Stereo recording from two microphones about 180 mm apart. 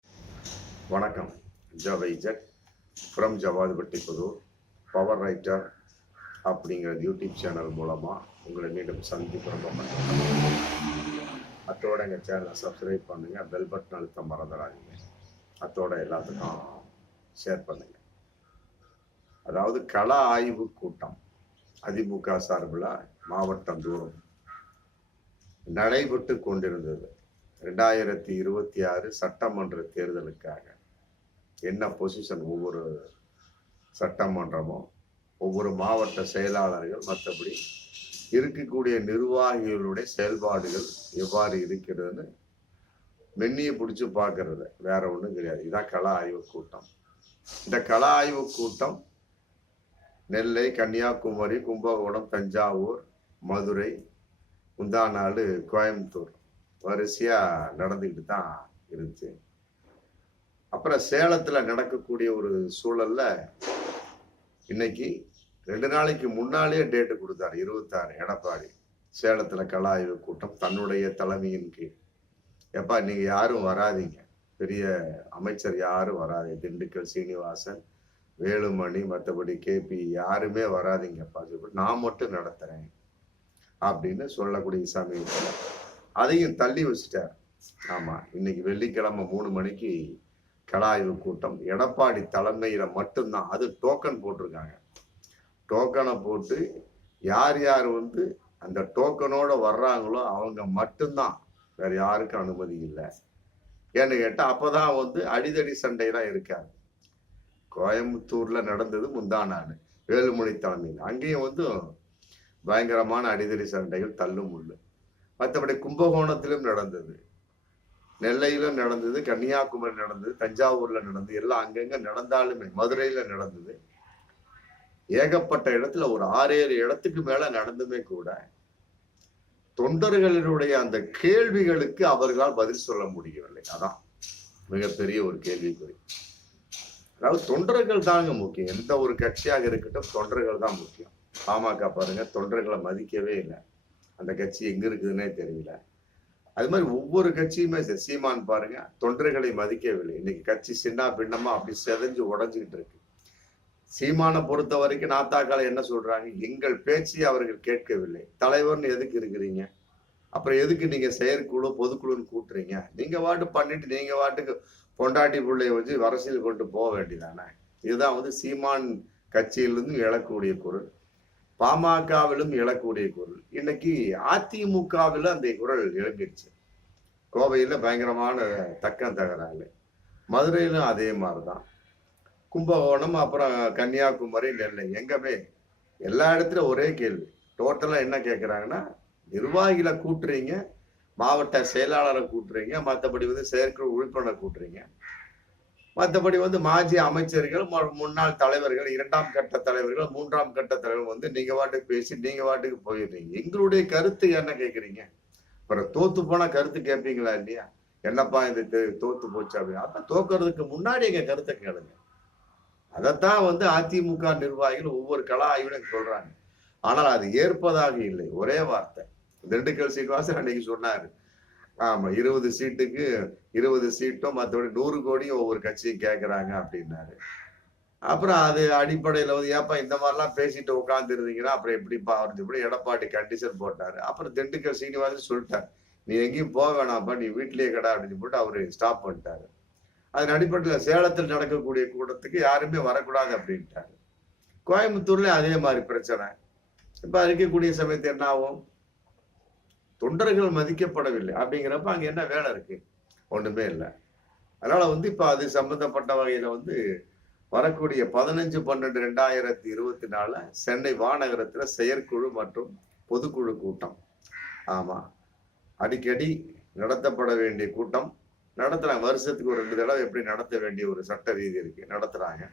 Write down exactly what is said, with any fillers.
வணக்கம். ஜவைஜட் from Javadupatti Pudur power writer அப்படிங்கிற YouTube channel மூலமாக உங்களை மீண்டும் சந்திப்பு ரொம்ப பண்ணுறேன். அத்தோட எங்கள் சேனலை சப்ஸ்கிரைப் பண்ணுங்கள், பெல் பட்டன் அழுத்த மறந்துடாதீங்க. அத்தோட எல்லாத்துக்கும் ஷேர் பண்ணுங்கள். அதாவது கள ஆய்வு கூட்டம் அதிமுக சார்பில் மாவட்டம் தோறும் நடைபெற்று கொண்டிருந்தது. ரெண்டாயிரத்தி இருபத்தி ஆறு சட்டமன்ற தேர்தலுக்காக என்ன பொசிஷன் ஒவ்வொரு சட்டமன்றமும் ஒவ்வொரு மாவட்ட செயலாளர்கள் மற்றபடி இருக்கக்கூடிய நிர்வாகிகளுடைய செயல்பாடுகள் எவ்வாறு இருக்கிறதுன்னு மென்னியை பிடிச்சி பார்க்கறது வேற ஒன்றும் கிடையாது. இதுதான் கள ஆய்வு கூட்டம். இந்த கள ஆய்வு கூட்டம் நெல்லை, கன்னியாகுமரி, கும்பகோணம், தஞ்சாவூர், மதுரை, முந்தா நாள் கோயம்புத்தூர் வரிசையா நடந்துக்கிட்டு தான் இருந்துச்சு. அப்புறம் சேலத்துல நடக்கக்கூடிய ஒரு சூழல்ல இன்னைக்கு ரெண்டு நாளைக்கு முன்னாலேயே டேட்டு கொடுத்தாரு. இருபத்தாறு எடப்பாடி சேலத்துல கள ஆய்வு கூட்டம் தன்னுடைய தலைமையின் கீழ். எப்பா நீங்க யாரும் வராதிங்க, பெரிய அமைச்சர் யாரும் வராது, திண்டுக்கல் சீனிவாசன், வேலுமணி, மற்றபடி கேபி யாருமே வராதிங்கப்பா, நான் மட்டும் நடத்துறேன் அப்படின்னு சொல்லக்கூடிய சமயத்தில் அதையும் தள்ளி வச்சுட்டார். ஆமா, இன்னைக்கு வெள்ளிக்கிழமை மூணு மணிக்கு கள ஆய்வு கூட்டம் எடப்பாடி தலைமையில மட்டும்தான். அது டோக்கன் போட்டிருக்காங்க. டோக்கனை போட்டு யார் யார் வந்து அந்த டோக்கனோட வர்றாங்களோ அவங்க மட்டும்தான், வேற யாருக்கும் அனுமதி இல்லை. ஏன்னு கேட்டா அப்பதான் வந்து அடிதடி சண்டையெல்லாம் இருக்காது. கோயம்புத்தூர்ல நடந்தது முந்தா நாள் வேலுமணி தலைமையில், அங்கேயும் வந்து பயங்கரமான அடிதடி சண்டைகள் தள்ளும் முள்ளு. மற்றபடி கும்பகோணத்திலும் நடந்தது, நெல்லையிலும் நடந்தது, கன்னியாகுமரி நடந்தது, தஞ்சாவூர்ல நடந்தது, எல்லாம் அங்கங்க நடந்தாலுமே மதுரையில நடந்தது. ஏகப்பட்ட இடத்துல ஒரு ஆறு ஏழு இடத்துக்கு மேல நடந்துமே கூட தொண்டர்களுடைய அந்த கேள்விகளுக்கு அவர்களால் பதில் சொல்ல முடியவில்லை. அதான் மிகப்பெரிய ஒரு கேள்விக்குறி. அதாவது தொண்டர்கள் தாங்க முக்கியம். எந்த ஒரு கட்சியாக இருக்கட்டும் தொண்டர்கள் தான் முக்கியம். பாமக பாருங்க, தொண்டர்களை மதிக்கவே இல்லை. அந்த கட்சி எங்க இருக்குதுன்னே தெரியல. அது மாதிரி ஒவ்வொரு கட்சியுமே சீமான் பாருங்க, தொண்டர்களை மதிக்கவில்லை. இன்னைக்கு கட்சி சின்ன பின்னமா அப்படி செதஞ்சு உடஞ்சுக்கிட்டு இருக்கு. சீமானை பொறுத்த வரைக்கும் நாத்தாக்கால என்ன சொல்றாங்க, எங்கள் பேச்சை அவர்கள் கேட்கவில்லை. தலைவர்னு எதுக்கு இருக்கிறீங்க, அப்புறம் எதுக்கு நீங்க செயற்குழு பொதுக்குழுன்னு கூட்டுறீங்க, நீங்க வாட்டு பண்ணிட்டு நீங்க வாட்டுக்கு பொண்டாட்டி பிள்ளைய வச்சு அரசியல் கொண்டு போக வேண்டியதானே. இதுதான் வந்து சீமான் கட்சியிலிருந்து எழக்கூடிய குரல், பாமகவிலும் எழக்கூடிய குரல். இன்னைக்கு அதிமுகவில் அந்த குரல் எழும்பிடுச்சு. கோவையில பயங்கரமான தக்கம் தகராறு, மதுரையிலும் அதே மாதிரிதான், கும்பகோணம், அப்புறம் கன்னியாகுமரி, நெல்லை, எங்கமே எல்லா இடத்துலயும் ஒரே கேள்வி. டோட்டலா என்ன கேட்கிறாங்கன்னா, நிர்வாகிகளை கூட்டுறீங்க, மாவட்ட செயலாளரை கூட்டுறீங்க, மற்றபடி வந்து செயற்குழு உறுப்பினரை கூட்டுறீங்க, மற்றபடி வந்து மாஜி அமைச்சர்கள், முன்னாள் தலைவர்கள், இரண்டாம் கட்ட தலைவர்கள், மூன்றாம் கட்ட தலைவர்கள் வந்து நீங்க வாட்டுக்கு பேசி நீங்க வாட்டுக்கு போயிடுறீங்க. எங்களுடைய கருத்து என்ன கேட்குறீங்க? அப்புறம் தோத்து போனா கருத்து கேட்பீங்களா இல்லையா? என்னப்பா இந்த தோத்து போச்சு அப்படின்னு. அப்ப தோக்குறதுக்கு முன்னாடி எங்க கருத்தை கேளுங்க. அதைத்தான் வந்து அதிமுக நிர்வாகிகள் ஒவ்வொரு கள ஆய்வுலையும் சொல்றாங்க. ஆனால் அது ஏற்பதாக இல்லை. ஒரே வார்த்தை திண்டுக்கல் சீனிவாசன் அன்னைக்கு சொன்னாரு, ஆமா இருபது சீட்டுக்கு இருபது சீட்டும் மற்றபடி நூறு கோடியும் ஒவ்வொரு கட்சியும் கேட்கறாங்க அப்படின்னாரு. அப்புறம் அது அடிப்படையில வந்து ஏப்பா இந்த மாதிரிலாம் பேசிட்டு உட்கார்ந்து இருந்தீங்கன்னா அப்புறம் எப்படிப்பா அவருக்கு இப்படி எடப்பாடி கண்டிஷன் போட்டாரு. அப்புறம் திண்டுக்கல் சீனிவாசன் சொல்லிட்டாரு, நீ எங்கேயும் போக வேணாம்ப்பா, நீ வீட்லயே கடை அப்படின்னு போட்டு அவரு ஸ்டாப் பண்ணிட்டாரு. அதன் அடிப்படையில் சேலத்தில் நடக்கக்கூடிய கூட்டத்துக்கு யாருமே வரக்கூடாது அப்படின்ட்டாரு. கோயம்புத்தூர்ல அதே மாதிரி பிரச்சனை. இப்ப இருக்கக்கூடிய சமயத்து என்ன ஆகும்? தொண்டர்கள் மதிக்கப்படவில்லை அப்படிங்கிறப்ப அங்க என்ன வேலை இருக்கு? ஒண்ணுமே இல்லை. அதனால வந்து இப்ப அது சம்பந்தப்பட்ட வகையில வந்து வரக்கூடிய பதினஞ்சு பன்னெண்டு ரெண்டாயிரத்தி இருபத்தி நாலுல சென்னை வானகரத்துல செயற்குழு மற்றும் பொதுக்குழு கூட்டம். ஆமா, அடிக்கடி நடத்தப்பட வேண்டிய கூட்டம் நடத்துறாங்க. வருஷத்துக்கு ஒரு ரெண்டு தடவை எப்படி நடத்த வேண்டிய ஒரு சட்ட ரீதி இருக்கு, நடத்துறாங்க.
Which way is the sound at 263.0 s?
10° right (ahead or behind).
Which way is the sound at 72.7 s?
5° right (ahead or behind).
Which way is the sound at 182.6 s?
10° right (ahead or behind).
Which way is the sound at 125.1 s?
5° right (ahead or behind).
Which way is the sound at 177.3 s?
5° right (ahead or behind).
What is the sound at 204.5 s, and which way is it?
A man's voice, 5° right (ahead or behind).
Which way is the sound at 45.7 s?
5° right (ahead or behind).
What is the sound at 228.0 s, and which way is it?
Speech, 10° right (ahead or behind).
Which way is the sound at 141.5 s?
5° right (ahead or behind).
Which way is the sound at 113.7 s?
5° right (ahead or behind).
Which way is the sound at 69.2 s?
5° right (ahead or behind).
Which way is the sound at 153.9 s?
5° right (ahead or behind).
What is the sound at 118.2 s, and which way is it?
A man's voice, 5° right (ahead or behind).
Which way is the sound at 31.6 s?
5° right (ahead or behind).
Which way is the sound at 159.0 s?
5° right (ahead or behind).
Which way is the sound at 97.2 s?
5° right (ahead or behind).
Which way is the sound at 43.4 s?
5° right (ahead or behind).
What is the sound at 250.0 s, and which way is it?
A man's voice, 10° right (ahead or behind).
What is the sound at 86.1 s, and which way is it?
Speech, 5° right (ahead or behind).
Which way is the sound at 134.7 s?
5° right (ahead or behind).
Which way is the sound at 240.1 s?
10° right (ahead or behind).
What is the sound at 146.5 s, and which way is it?
Speech, 5° right (ahead or behind).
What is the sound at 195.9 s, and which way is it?
A man's voice, 10° right (ahead or behind).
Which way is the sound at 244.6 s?
5° right (ahead or behind).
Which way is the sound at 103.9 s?
5° right (ahead or behind).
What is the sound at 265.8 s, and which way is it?
A man's voice, 5° right (ahead or behind).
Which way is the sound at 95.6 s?
5° right (ahead or behind).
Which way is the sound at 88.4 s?
5° right (ahead or behind).